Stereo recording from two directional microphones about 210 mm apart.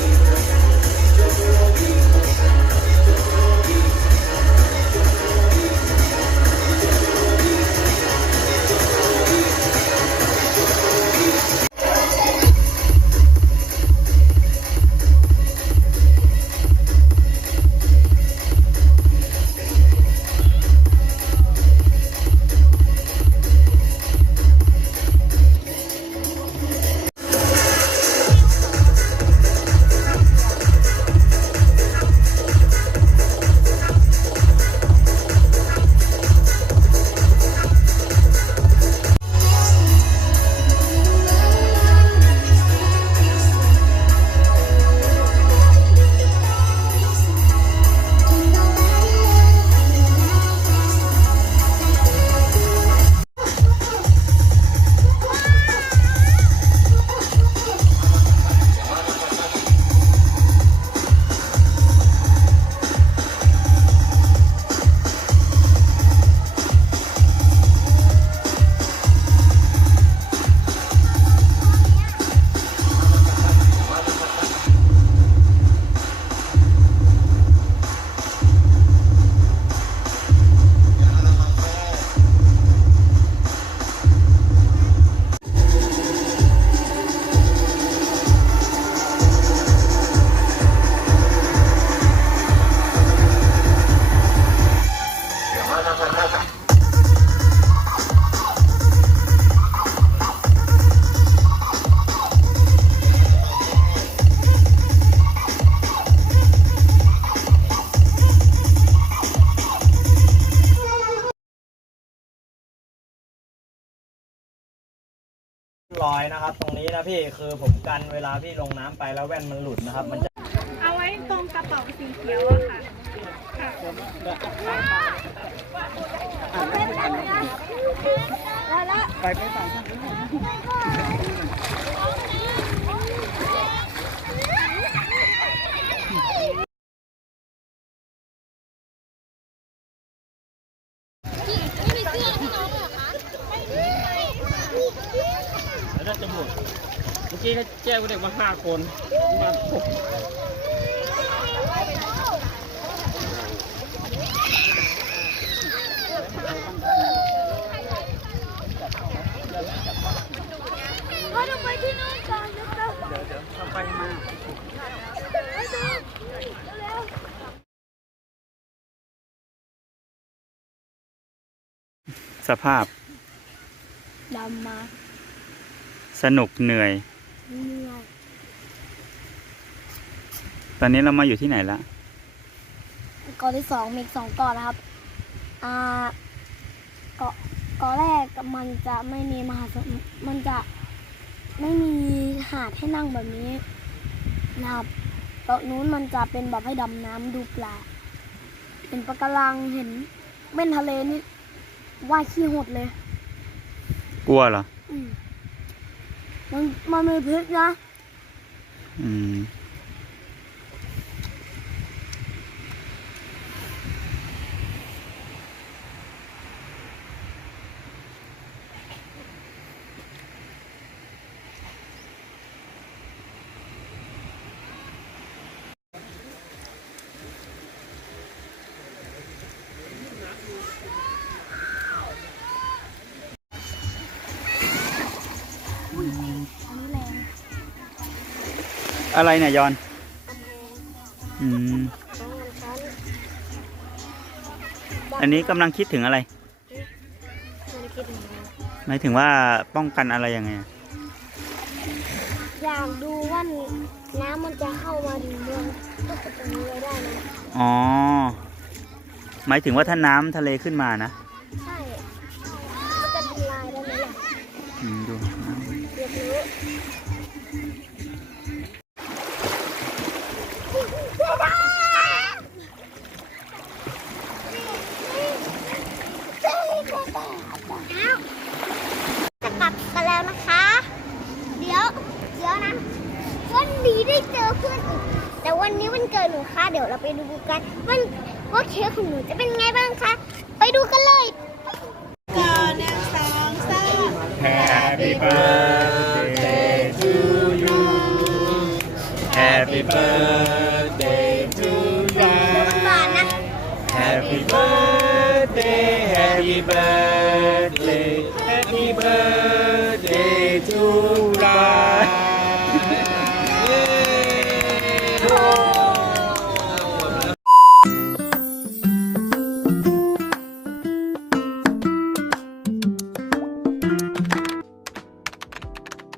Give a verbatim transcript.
รอยนะครับตรงนี้นะพี่คือผมกันเวลาพี่ลงน้ำไปแล้วแว่นมันหลุดนะครับมันจะเอาไว้ตรงกระเป๋าสีเขียวอะค่ะไปไปฝั่งจมูกเมื่อกี้เขาแจ้งว่าเด็กมาห้าคนมาหกเราต้องไปที่นู้นก่อนเดี๋ยวเดี๋ยวไปมา สภาพดำมาสนุกเหนื่อยเหนื่อยตอนนี้เรามาอยู่ที่ไหนละเกาะที่สองมีสองเกาะนะครับอ่าเกาะเกาะแรกมันจะไม่มีมหาสมุทรมันจะไม่มีหาดให้นั่งแบบนี้นะครับเกาะนู้นมันจะเป็นแบบให้ดำน้ำดูปลาเห็นปะการังเห็นเม่นทะเลนี่ว่ายขี้หดเลยกลัวเหรออืมมันมันมีพิษนะอืมอะไรเนี่ยยอนอืมอันนี้กำลังคิดถึงอะไรหมายถึงว่าป้องกันอะไรยังไงอยากดูว่าน้ำมันจะเข้ามาถึงเมืองก็จะตรงนี้ได้ไหมอ๋อหมายถึงว่าถ้าน้ำทะเลขึ้นมานะใช่มันจะทำลายได้ไหมล่ะอืมดูเดี๋ยวรู้จะกลับกันแล้วนะคะเดี๋ยวเดี๋ยวนะวันนี้ได้เจอเพื่อนอีกแต่วันนี้วันเกิดหนูค่ะเดี๋ยวเราไปดูกันว่าว่าเค้กของหนูจะเป็นไงบ้างคะไปดูกันเลยก่อนหนึ่งสองสาม Happy birthday to you Happy birthday to you Happy birthday Happy birthday Happy birthday to God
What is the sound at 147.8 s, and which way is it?
Speech, 55° right (ahead or behind).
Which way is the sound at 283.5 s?
10° left (ahead or behind).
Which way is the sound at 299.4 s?
Centre (ahead or behind).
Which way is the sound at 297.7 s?
25° right (ahead or behind).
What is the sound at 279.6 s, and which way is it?
Vehicle, 5° left (ahead or behind).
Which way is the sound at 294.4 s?
45° right (ahead or behind).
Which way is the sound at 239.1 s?
Centre (ahead or behind).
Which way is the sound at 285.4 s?
10° left (ahead or behind).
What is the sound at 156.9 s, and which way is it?
Baby cry, 20° right (ahead or behind).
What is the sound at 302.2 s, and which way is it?
Mantra, 40° right (ahead or behind).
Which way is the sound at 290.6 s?
5° left (ahead or behind).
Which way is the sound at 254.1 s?
Centre (ahead or behind).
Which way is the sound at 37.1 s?
50° right (ahead or behind).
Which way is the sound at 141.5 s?
25° right (ahead or behind).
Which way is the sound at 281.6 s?
5° left (ahead or behind).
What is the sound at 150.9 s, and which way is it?
Run, 30° right (ahead or behind).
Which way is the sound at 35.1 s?
50° right (ahead or behind).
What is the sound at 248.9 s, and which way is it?
Speech, 5° left (ahead or behind).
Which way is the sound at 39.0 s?
45° right (ahead or behind).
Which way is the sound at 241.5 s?
Centre (ahead or behind).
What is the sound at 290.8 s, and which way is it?
A child's voice, 20° left (ahead or behind).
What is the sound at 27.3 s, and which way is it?
Music, 50° right (ahead or behind).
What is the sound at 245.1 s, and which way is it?
Speech, centre (ahead or behind).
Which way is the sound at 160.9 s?
10° right (ahead or behind).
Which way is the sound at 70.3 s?
20° right (ahead or behind).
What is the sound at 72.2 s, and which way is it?
Music, 20° right (ahead or behind).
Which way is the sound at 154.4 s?
25° right (ahead or behind).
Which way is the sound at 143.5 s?
40° right (ahead or behind).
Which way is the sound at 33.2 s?
50° right (ahead or behind).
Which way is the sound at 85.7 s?
25° right (ahead or behind).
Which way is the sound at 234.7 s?
25° left (ahead or behind).